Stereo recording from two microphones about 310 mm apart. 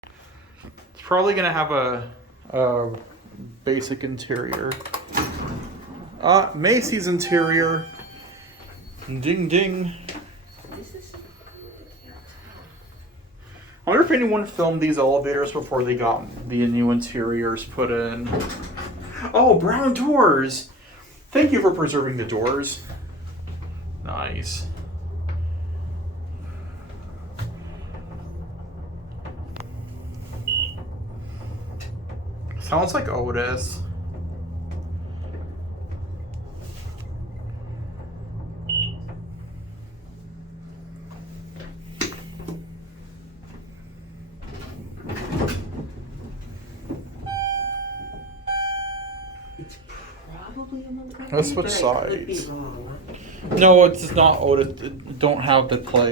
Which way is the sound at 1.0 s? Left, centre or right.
Centre.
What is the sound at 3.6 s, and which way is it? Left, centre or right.
Speech, centre.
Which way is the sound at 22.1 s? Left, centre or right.
Centre.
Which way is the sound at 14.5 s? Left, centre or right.
Centre.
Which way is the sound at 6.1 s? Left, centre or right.
Centre.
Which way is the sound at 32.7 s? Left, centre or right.
Centre.